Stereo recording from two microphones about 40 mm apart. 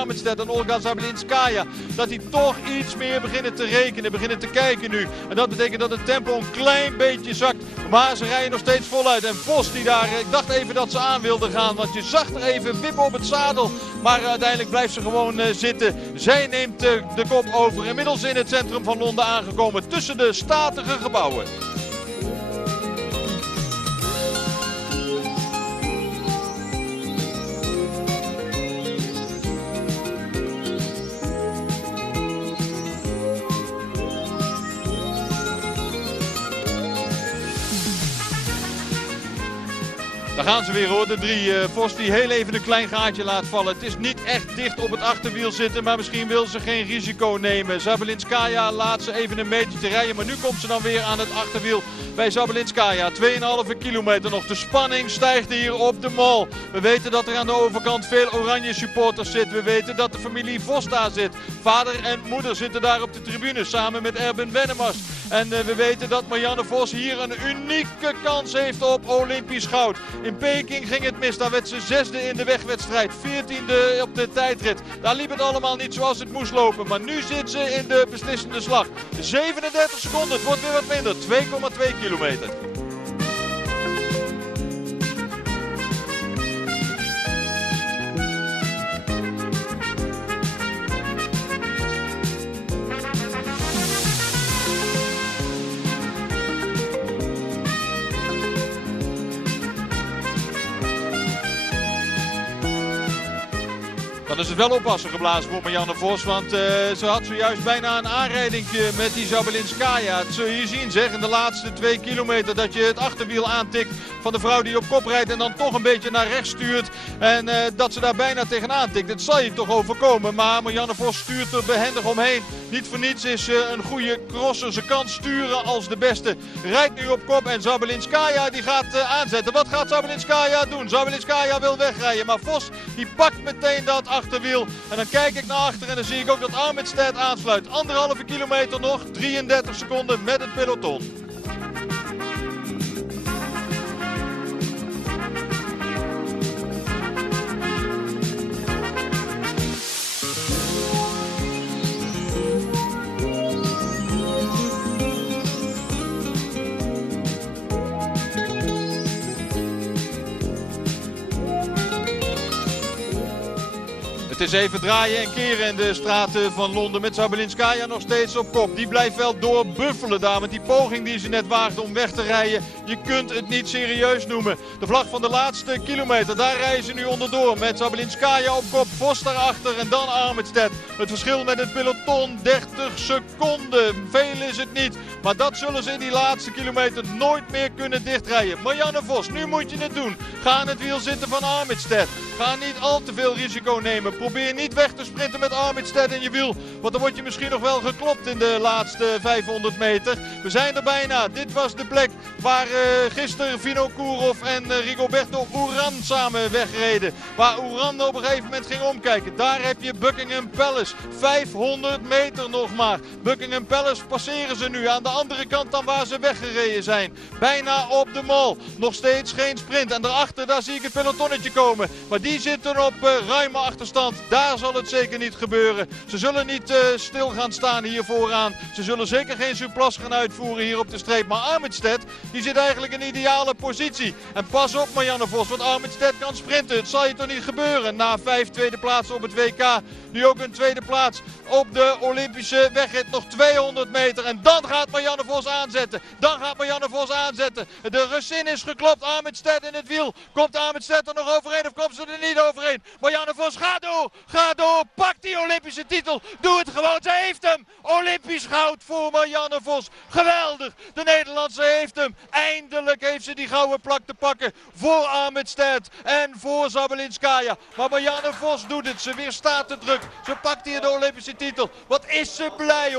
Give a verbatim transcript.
Armenstedt en Olga Zabelinskaya. Dat die toch iets meer beginnen te rekenen, beginnen te kijken nu. En dat betekent dat het tempo een klein beetje zakt. Maar ze rijden nog steeds voluit. En Vos die daar, ik dacht even dat ze aan wilde gaan. Want je zag er even wippen op het zadel. Maar uiteindelijk blijft ze gewoon uh, zitten. Zij neemt uh, de kop over. Inmiddels in het centrum van Londen aangekomen. Tussen de statige gebouwen. Daar gaan ze weer hoor, de drie. Uh, Vos die heel even een klein gaatje laat vallen. Het is niet echt dicht op het achterwiel zitten, maar misschien wil ze geen risico nemen. Zabelinskaya laat ze even een metertje rijden, maar nu komt ze dan weer aan het achterwiel bij Zabelinskaya. twee komma vijf kilometer nog. De spanning stijgt hier op de Mall. We weten dat er aan de overkant veel oranje supporters zitten. We weten dat de familie Vos daar zit. Vader en moeder zitten daar op de tribune samen met Erben Wennemars. En uh, we weten dat Marianne Vos hier een unieke kans heeft op Olympisch goud. In Peking ging het mis, daar werd ze zesde in de wegwedstrijd, veertiende op de tijdrit. Daar liep het allemaal niet zoals het moest lopen, maar nu zit ze in de beslissende slag. zevenendertig seconden, het wordt weer wat minder, twee komma twee kilometer. Dan is het wel oppassen geblazen voor Marianne Vos, want uh, ze had zojuist bijna een aanrijdingje met die Zabelinskaya. Dat zul je zien zeg, in de laatste twee kilometer dat je het achterwiel aantikt van de vrouw die op kop rijdt en dan toch een beetje naar rechts stuurt. En uh, dat ze daar bijna tegenaan tikt, dat zal je toch overkomen. Maar Marianne Vos stuurt er behendig omheen. Niet voor niets is uh, een goede crosser. Ze kan sturen als de beste. Rijdt nu op kop en Zabelinskaya die gaat uh, aanzetten. Wat gaat Zabelinskaya doen? Zabelinskaya wil wegrijden, maar Vos die pakt meteen dat achterwiel. En dan kijk ik naar achter en dan zie ik ook dat Armenstedt aansluit. Anderhalve kilometer nog, drieëndertig seconden met het peloton. Het is even draaien en keren in de straten van Londen met Zabelinskaya nog steeds op kop. Die blijft wel doorbuffelen daar met die poging die ze net waagde om weg te rijden. Je kunt het niet serieus noemen. De vlag van de laatste kilometer, daar rijden ze nu onderdoor met Zabelinskaya op kop. Vos daarachter en dan Armenstedt. Het verschil met het peloton dertig seconden. Veel is het niet, maar dat zullen ze in die laatste kilometer nooit meer kunnen dichtrijden. Marianne Vos, nu moet je het doen. Ga aan het wiel zitten van Armenstedt. Ga niet al te veel risico nemen. Probeer niet weg te sprinten met Armenstedt in je wiel. Want dan word je misschien nog wel geklopt in de laatste vijfhonderd meter. We zijn er bijna. Dit was de plek waar uh, gisteren Vinokourov en uh, Rigoberto Urán samen wegreden. Waar Urán op een gegeven moment ging omkijken. Daar heb je Buckingham Palace. vijfhonderd meter nog maar. Buckingham Palace passeren ze nu aan de andere kant dan waar ze weggereden zijn. Bijna op de Mall. Nog steeds geen sprint. En daarachter daar zie ik het pelotonnetje komen. Maar die zitten op uh, ruime achterstand. Daar zal het zeker niet gebeuren. Ze zullen niet uh, stil gaan staan hier vooraan. Ze zullen zeker geen surplus gaan uitvoeren hier op de streep. Maar Armenstedt die zit eigenlijk in een ideale positie. En pas op Marianne Vos, want Armenstedt kan sprinten. Het zal je toch niet gebeuren. Na vijf tweede plaatsen op het W K. Nu ook een tweede plaats op de Olympische wegrit. Nog tweehonderd meter. En dan gaat Marianne Vos aanzetten. Dan gaat Marianne Vos aanzetten. De Russin is geklopt. Armenstedt in het wiel. Komt Armenstedt er nog overheen of komt ze er niet overheen? Marianne Vos, ga door. Ga door. Pak die Olympische titel. Doe het gewoon. Ze heeft hem. Olympisch goud voor Marianne Vos. Geweldig. De Nederlandse heeft hem. Eindelijk heeft ze die gouden plak te pakken. Voor Armenstedt en voor Zabelinskaya. Maar Marianne Vos doet het. Ze weerstaat de druk. Ze pakt hier de Olympische titel. Wat is ze blij.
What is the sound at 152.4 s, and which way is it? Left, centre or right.
Music, left.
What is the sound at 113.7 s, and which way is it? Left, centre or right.
Speech, centre.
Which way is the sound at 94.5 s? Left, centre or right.
Centre.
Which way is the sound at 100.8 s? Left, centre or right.
Left.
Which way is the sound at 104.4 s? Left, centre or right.
Centre.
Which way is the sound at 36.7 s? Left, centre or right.
Left.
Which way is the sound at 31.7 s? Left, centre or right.
Left.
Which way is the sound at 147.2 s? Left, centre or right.
Left.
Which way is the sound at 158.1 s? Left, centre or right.
Left.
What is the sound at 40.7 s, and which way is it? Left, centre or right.
Music, centre.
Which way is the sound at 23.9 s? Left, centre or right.
Left.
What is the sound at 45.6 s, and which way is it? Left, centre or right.
Speech, centre.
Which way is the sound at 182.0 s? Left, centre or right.
Centre.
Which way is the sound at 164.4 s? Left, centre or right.
Centre.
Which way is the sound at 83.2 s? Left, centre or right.
Left.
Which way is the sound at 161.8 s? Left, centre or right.
Left.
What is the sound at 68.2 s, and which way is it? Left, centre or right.
Speech, centre.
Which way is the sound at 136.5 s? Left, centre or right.
Centre.